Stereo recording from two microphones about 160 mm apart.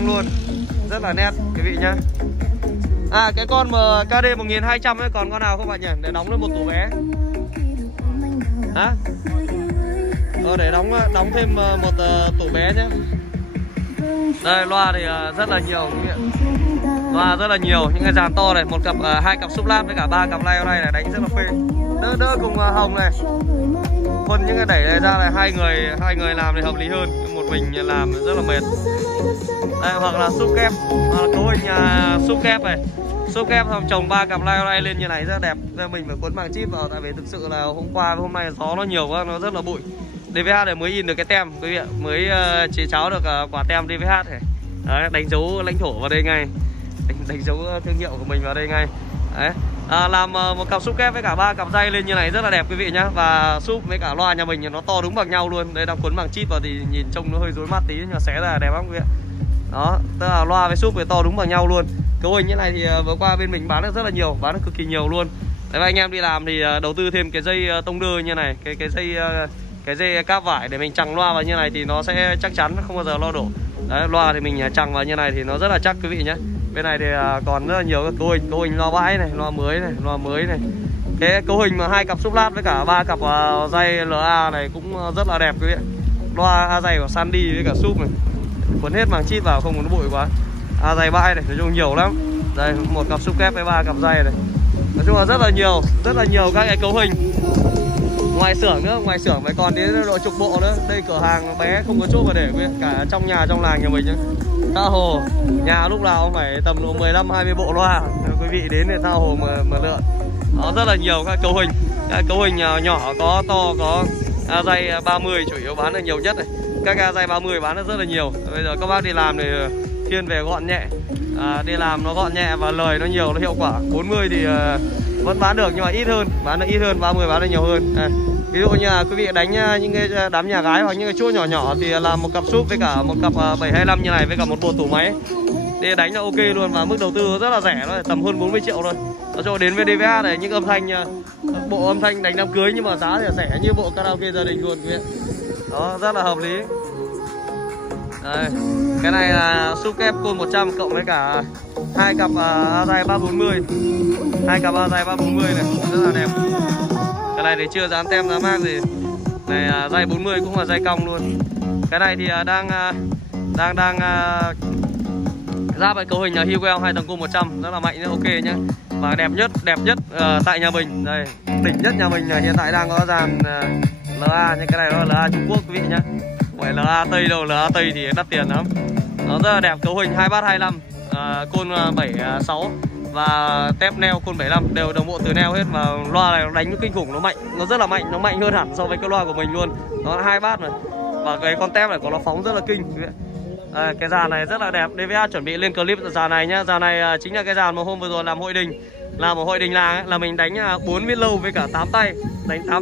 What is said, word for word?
luôn, rất là nét quý vị nhá. À cái con mà ca đê một nghìn hai trăm ấy còn con nào không bạn nhỉ? Để đóng lên một tủ vé. Hả? Ờ để đóng đóng thêm một tủ vé nhé. Đây loa thì rất là nhiều, loa rất là nhiều, những cái dàn to này, một cặp uh, hai cặp súp lát với cả ba cặp lai này này đánh rất là phê. Đỡ đỡ cùng uh, Hồng này. Phân những cái đẩy này ra là hai người hai người làm thì hợp lý hơn, một mình làm rất là mệt. Đây hoặc là súp kép, hoặc là cấu hình uh, súp kép này. Súp kép xong trồng ba cặp lai này lên như này rất đẹp. Nên mình phải cuốn bằng chip vào, tại vì thực sự là hôm qua hôm nay gió nó nhiều quá, nó rất là bụi. đê vê hát này mới in được cái tem quý vị ạ, mới uh, chế cháo được uh, quả tem đê vê hát này. Đấy, đánh dấu lãnh thổ vào đây ngay, đánh, đánh dấu thương hiệu của mình vào đây ngay. Đấy, à, làm uh, một cặp súp kép với cả ba cặp dây lên như này rất là đẹp quý vị nhá. Và súp với cả loa nhà mình nó to đúng bằng nhau luôn. Đây đang cuốn bằng chip vào thì nhìn trông nó hơi rối mắt tí, nhưng mà xé ra đẹp lắm quý vị ạ. Đó, tức là loa với súp thì to đúng bằng nhau luôn. Cấu hình như này thì uh, vừa qua bên mình bán được rất là nhiều, bán được cực kỳ nhiều luôn. Đấy, và anh em đi làm thì uh, đầu tư thêm cái dây uh, tông đơ như này, cái cái dây uh, cái dây cáp vải để mình chằng loa vào như này thì nó sẽ chắc chắn không bao giờ lo đổ. Đấy, loa thì mình chằng vào như này thì nó rất là chắc quý vị nhé. Bên này thì còn rất là nhiều các cấu hình, cấu hình loa bãi này, loa mới này, loa mới này. Cái cấu hình mà hai cặp súp lát với cả ba cặp uh, dây lờ a này cũng rất là đẹp quý vị. Loa a dây của Sandy với cả súp này, cuốn hết màng chip vào không có bụi quá. A dây bãi này, nói chung nhiều lắm. Đây một cặp súp kép với ba cặp dây này. Nói chung là rất là nhiều, rất là nhiều các cái cấu hình. Ngoài xưởng nữa, ngoài xưởng phải còn đến độ chục bộ nữa. Đây cửa hàng bé không có chỗ mà để cả trong nhà trong làng nhà mình nhá. Tha hồ nhà lúc nào cũng phải tầm độ mười lăm hai mươi bộ loa. Quý vị đến để tha hồ mà mà lựa. Nó rất là nhiều các cấu hình. Các cấu hình nhỏ có to có a dây ba mươi chủ yếu bán được nhiều nhất này. Các a dây ba mươi bán được rất là nhiều. Bây giờ các bác đi làm thì thiên về gọn nhẹ. À, đi làm nó gọn nhẹ và lời nó nhiều, nó hiệu quả. bốn mươi thì uh, vẫn bán được nhưng mà ít hơn, bán được ít hơn, ba mươi bán được nhiều hơn. À, ví dụ như là quý vị đánh những cái đám nhà gái hoặc những cái chỗ nhỏ nhỏ thì làm một cặp súp với cả một cặp uh, bảy hai lăm như này với cả một bộ tủ máy để đánh là ok luôn, và mức đầu tư rất là rẻ thôi, tầm hơn bốn mươi triệu thôi. Nó cho đến với đê vê hát này những âm thanh uh, bộ âm thanh đánh đám cưới nhưng mà giá thì rẻ như bộ karaoke gia đình luôn quý vị. Đó, rất là hợp lý. Đây, cái này là súp kép côn một trăm cộng với cả hai cặp a dây ba bốn mươi, hai cặp a dây ba bốn mươi này rất là đẹp. Cái này thì chưa dán tem dán mác gì. Này dây bốn mươi cũng là dây cong luôn. Cái này thì đang đang đang ra bài cấu hình là Hewell hai tầng côn một trăm rất là mạnh, ok nhá. Và đẹp nhất đẹp nhất uh, tại nhà mình đây, đỉnh nhất nhà mình là hiện tại đang có dàn uh, lờ a, nhưng cái này nó là lờ a Trung Quốc quý vị nhá. Phải lờ a Tây đâu, lờ a Tây thì đắt tiền lắm. Nó rất là đẹp, cấu hình hai bát hai lăm, à, côn bảy sáu và tép neo côn bảy lăm đều đồng bộ từ neo hết. Và loa này nó đánh nó kinh khủng, nó mạnh, nó rất là mạnh, nó mạnh hơn hẳn so với cái loa của mình luôn. Nó là hai bát này. Và cái con tép này của nó phóng rất là kinh. À, cái dàn này rất là đẹp. đê vê hát chuẩn bị lên clip dàn này nhá. Dàn này chính là cái dàn mà hôm vừa rồi làm hội đình, làm ở hội đình làng ấy, là mình đánh bốn viết lâu với cả tám tay, đánh tám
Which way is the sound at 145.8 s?
10° left (ahead or behind).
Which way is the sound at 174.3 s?
15° left (ahead or behind).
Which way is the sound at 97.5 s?
60° right (ahead or behind).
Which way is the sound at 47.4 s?
15° right (ahead or behind).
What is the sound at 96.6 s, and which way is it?
Speech, centre (ahead or behind).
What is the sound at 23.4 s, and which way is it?
Music, 45° left (ahead or behind).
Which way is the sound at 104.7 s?
Centre (ahead or behind).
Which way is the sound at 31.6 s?
10° left (ahead or behind).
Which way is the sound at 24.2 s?
20° right (ahead or behind).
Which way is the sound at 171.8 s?
15° left (ahead or behind).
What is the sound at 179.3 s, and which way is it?
Speech, centre (ahead or behind).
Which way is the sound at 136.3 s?
15° left (ahead or behind).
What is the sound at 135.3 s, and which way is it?
Music, 70° right (ahead or behind).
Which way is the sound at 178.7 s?
70° left (ahead or behind).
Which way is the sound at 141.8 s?
20° left (ahead or behind).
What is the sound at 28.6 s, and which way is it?
Music, 40° left (ahead or behind).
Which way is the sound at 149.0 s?
5° left (ahead or behind).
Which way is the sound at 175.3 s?
70° left (ahead or behind).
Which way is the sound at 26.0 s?
5° right (ahead or behind).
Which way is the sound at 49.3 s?
5° left (ahead or behind).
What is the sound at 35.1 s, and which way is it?
Speech, 15° left (ahead or behind).